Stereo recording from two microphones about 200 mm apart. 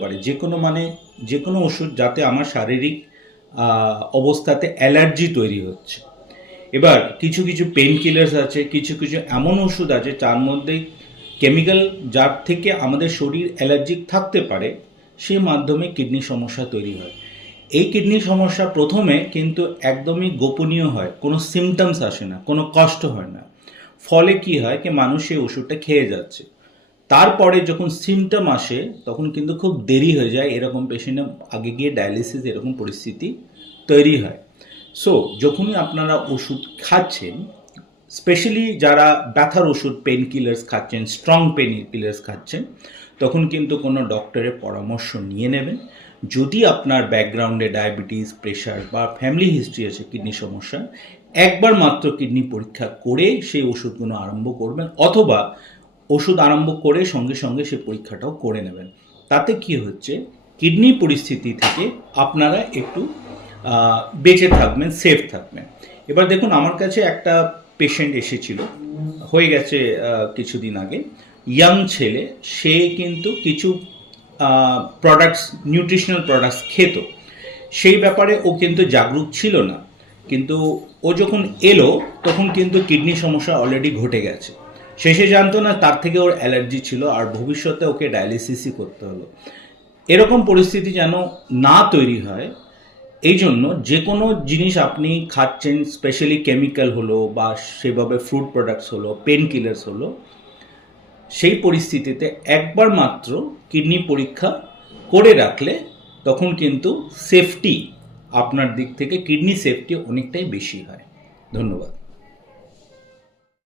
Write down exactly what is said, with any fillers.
পারে যে কোনো মানে যে কোনো ওষুধ যাতে আমার শারীরিক অবস্থাতে অ্যালার্জি তৈরি হচ্ছে। এবার কিছু কিছু পেন কিলার্স আছে, কিছু কিছু এমন ওষুধ আছে যার মধ্যে কেমিক্যাল যার থেকে আমাদের শরীর অ্যালার্জিক থাকতে পারে, সেই মাধ্যমে কিডনি সমস্যা তৈরি হয়। এই কিডনি সমস্যা প্রথমে কিন্তু একদমই গোপনীয় হয়, কোনো সিমটমস আসে না, কোনো কষ্ট হয় না, ফলে কি হয় কি মানুষ সেই ওষুধটা খেয়ে যাচ্ছে। তারপরে যখন সিমটম আসে তখন কিন্তু খুব দেরি হয়ে যায়, এরকম পেশেন্টের আগে গিয়ে ডায়ালিসিস এরকম পরিস্থিতি তৈরি হয়। সো যখনই আপনারা ওষুধ খাচ্ছেন, স্পেশালি যারা ব্যথার ওষুধ পেন কিলার্স খাচ্ছেন, স্ট্রং পেন কিলার্স খাচ্ছেন, তখন কিন্তু কোনো ডক্টরের পরামর্শ নিয়ে নেবেন। যদি আপনার ব্যাকগ্রাউন্ডে ডায়াবেটিস, প্রেশার বা ফ্যামিলি হিস্ট্রি আছে কিডনি সমস্যা, একবার মাত্র কিডনি পরীক্ষা করে সেই ওষুধগুলো আরম্ভ করবেন, অথবা ওষুধ আরম্ভ করে সঙ্গে সঙ্গে সেই পরীক্ষাটাও করে নেবেন। তাতে কি হচ্ছে, কিডনি পরিস্থিতি থেকে আপনারা একটু বেঁচে থাকবেন, সেফ থাকবেন। এবার দেখুন, আমার কাছে একটা পেশেন্ট এসেছিল, হয়ে গেছে কিছুদিন আগে, ইয়াং ছেলে, সে কিন্তু কিছু প্রোডাক্টস, নিউট্রিশনাল প্রোডাক্টস খেত, সেই ব্যাপারে ও কিন্তু জাগরুক ছিল না। কিন্তু ও যখন এলো তখন কিন্তু কিডনি সমস্যা অলরেডি ঘটে গেছে, শেষে জানতো না তার থেকে ওর অ্যালার্জি ছিল, আর ভবিষ্যতে ওকে ডায়ালিসিসই করতে হলো। এরকম পরিস্থিতি যেন না তৈরি হয়, এই জন্য যে কোনো জিনিস আপনি খাচ্ছেন, স্পেশালি কেমিক্যাল হলো বা সেভাবে ফ্রুট প্রোডাক্টস হলো, পেন কিলার্স হলো, সেই পরিস্থিতিতে একবার মাত্র কিডনি পরীক্ষা করে রাখলে তখন কিন্তু সেফটি আপনার দিক থেকে, কিডনি সেফটি অনেকটাই বেশি হয়। ধন্যবাদ।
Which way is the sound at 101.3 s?
50° right (ahead or behind).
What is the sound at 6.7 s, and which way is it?
Speech, 50° right (ahead or behind).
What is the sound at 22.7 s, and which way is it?
Speech, 50° right (ahead or behind).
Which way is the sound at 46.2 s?
50° right (ahead or behind).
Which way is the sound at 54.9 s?
50° right (ahead or behind).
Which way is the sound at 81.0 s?
50° right (ahead or behind).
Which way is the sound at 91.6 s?
50° right (ahead or behind).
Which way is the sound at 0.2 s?
50° right (ahead or behind).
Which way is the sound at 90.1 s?
50° right (ahead or behind).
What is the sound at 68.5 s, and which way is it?
A man's voice, 50° right (ahead or behind).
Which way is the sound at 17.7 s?
50° right (ahead or behind).